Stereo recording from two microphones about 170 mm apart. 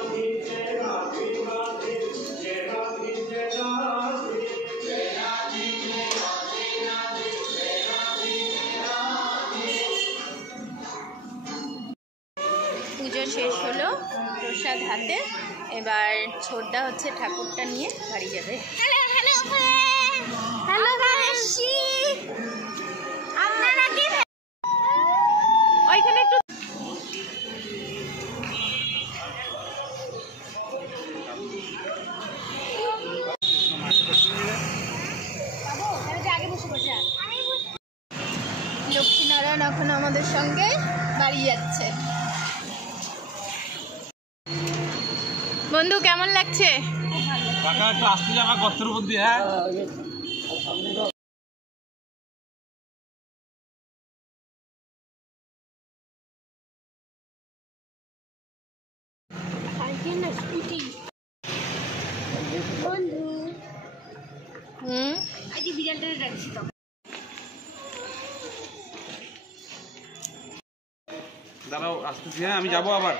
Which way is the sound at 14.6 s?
5° right (ahead or behind).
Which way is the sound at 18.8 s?
55° left (ahead or behind).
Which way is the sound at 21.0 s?
Centre (ahead or behind).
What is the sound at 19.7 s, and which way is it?
Music, 5° left (ahead or behind).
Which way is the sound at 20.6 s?
15° left (ahead or behind).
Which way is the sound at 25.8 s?
10° left (ahead or behind).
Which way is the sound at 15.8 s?
Centre (ahead or behind).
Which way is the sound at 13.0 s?
Centre (ahead or behind).